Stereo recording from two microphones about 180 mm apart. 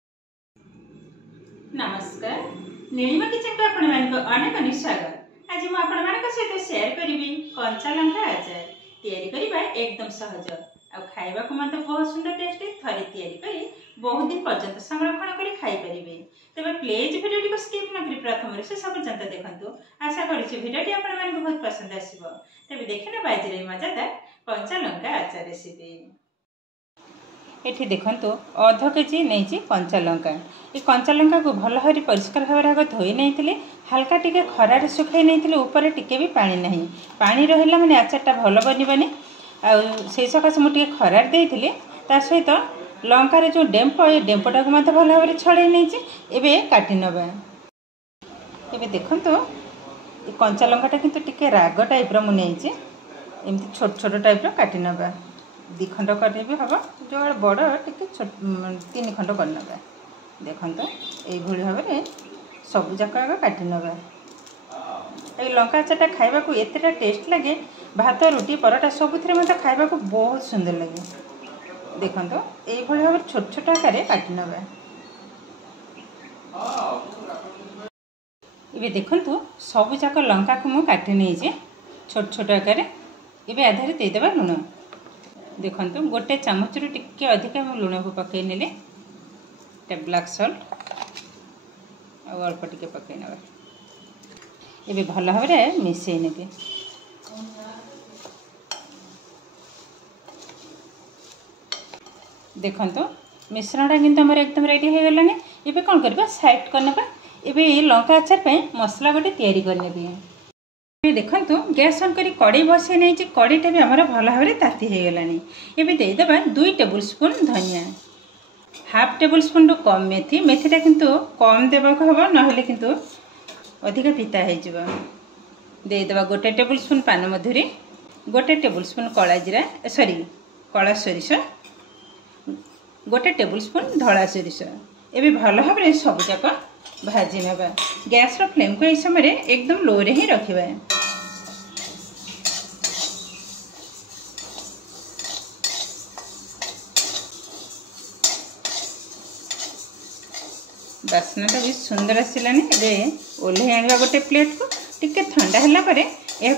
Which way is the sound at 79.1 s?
45° right (ahead or behind).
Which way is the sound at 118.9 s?
60° right (ahead or behind).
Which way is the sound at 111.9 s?
60° right (ahead or behind).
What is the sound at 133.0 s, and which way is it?
A woman's voice, 60° right (ahead or behind).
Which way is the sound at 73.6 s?
40° right (ahead or behind).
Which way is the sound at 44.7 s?
40° right (ahead or behind).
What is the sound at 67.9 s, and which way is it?
Speech, 55° right (ahead or behind).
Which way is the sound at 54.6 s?
40° right (ahead or behind).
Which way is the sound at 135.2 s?
65° right (ahead or behind).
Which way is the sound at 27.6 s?
45° right (ahead or behind).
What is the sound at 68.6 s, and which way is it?
A woman's voice, 35° right (ahead or behind).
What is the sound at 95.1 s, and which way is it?
A woman's voice, 45° right (ahead or behind).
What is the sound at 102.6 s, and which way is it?
A woman's voice, 40° right (ahead or behind).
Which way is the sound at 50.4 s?
40° right (ahead or behind).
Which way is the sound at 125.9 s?
60° right (ahead or behind).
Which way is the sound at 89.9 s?
50° right (ahead or behind).